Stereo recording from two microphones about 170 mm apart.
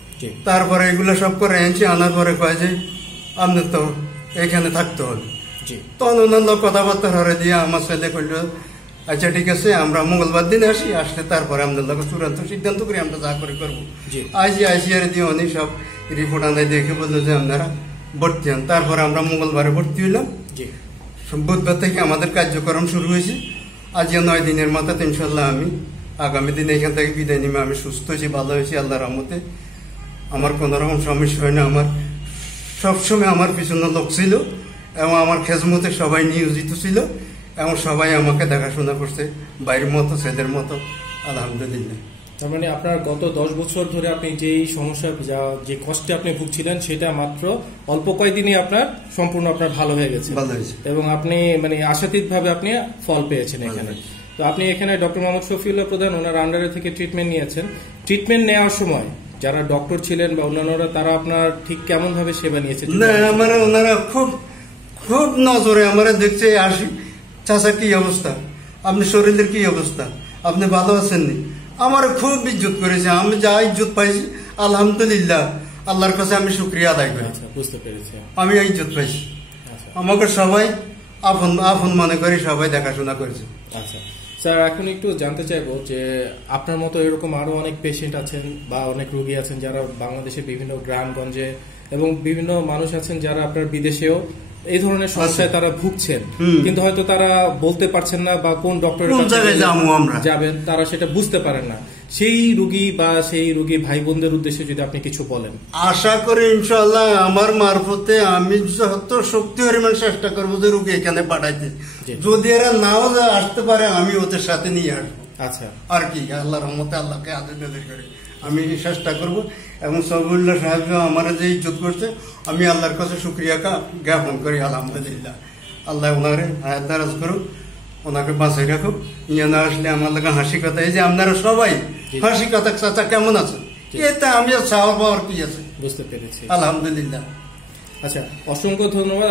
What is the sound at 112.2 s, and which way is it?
A man's voice, 10° right (ahead or behind).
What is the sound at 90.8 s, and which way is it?
A man's voice, 60° left (ahead or behind).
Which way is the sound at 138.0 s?
55° left (ahead or behind).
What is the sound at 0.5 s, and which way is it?
A man's voice, centre (ahead or behind).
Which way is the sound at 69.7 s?
Centre (ahead or behind).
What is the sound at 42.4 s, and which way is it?
A man's voice, 50° left (ahead or behind).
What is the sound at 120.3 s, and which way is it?
A man's voice, 10° right (ahead or behind).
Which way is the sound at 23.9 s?
Centre (ahead or behind).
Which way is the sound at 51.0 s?
60° left (ahead or behind).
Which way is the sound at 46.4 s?
45° left (ahead or behind).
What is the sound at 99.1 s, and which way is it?
A man's voice, centre (ahead or behind).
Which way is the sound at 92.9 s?
60° left (ahead or behind).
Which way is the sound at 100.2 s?
70° left (ahead or behind).